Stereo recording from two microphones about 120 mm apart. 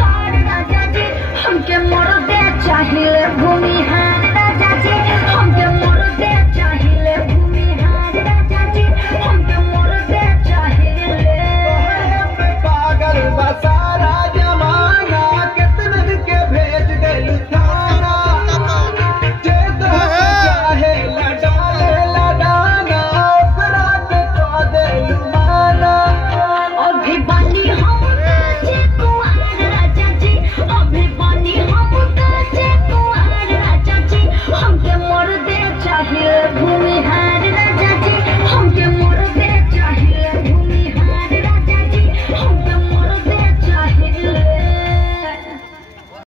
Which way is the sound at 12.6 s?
15° left (ahead or behind).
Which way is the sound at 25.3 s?
5° right (ahead or behind).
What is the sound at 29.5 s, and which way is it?
Music, 35° left (ahead or behind).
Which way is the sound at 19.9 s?
5° left (ahead or behind).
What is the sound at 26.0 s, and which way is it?
Music, 5° right (ahead or behind).